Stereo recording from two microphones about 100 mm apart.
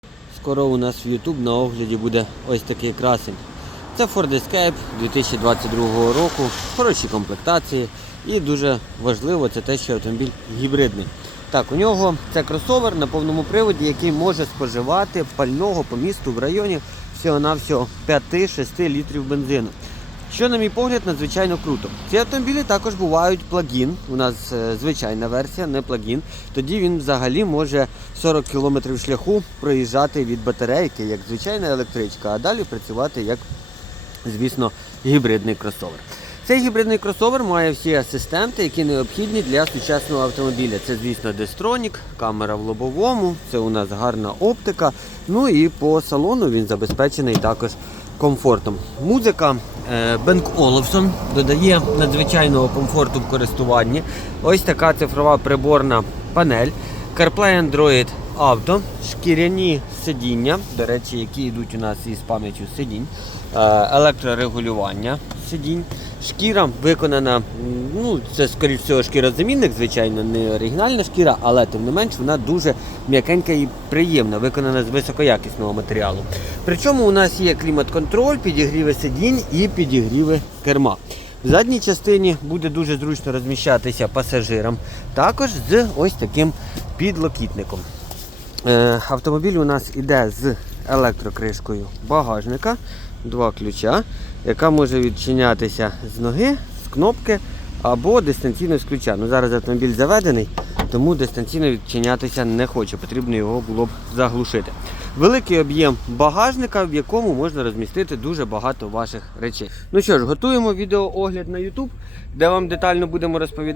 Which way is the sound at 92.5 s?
25° right (ahead or behind).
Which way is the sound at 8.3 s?
75° right (ahead or behind).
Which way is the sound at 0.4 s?
85° right.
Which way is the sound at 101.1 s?
25° right (ahead or behind).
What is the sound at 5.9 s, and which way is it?
Speech, 5° left (ahead or behind).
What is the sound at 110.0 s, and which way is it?
Speech, 30° right (ahead or behind).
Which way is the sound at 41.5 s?
15° left (ahead or behind).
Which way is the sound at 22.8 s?
30° right (ahead or behind).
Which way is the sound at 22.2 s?
30° right (ahead or behind).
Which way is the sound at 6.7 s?
55° right (ahead or behind).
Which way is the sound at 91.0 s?
30° right (ahead or behind).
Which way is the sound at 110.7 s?
20° right (ahead or behind).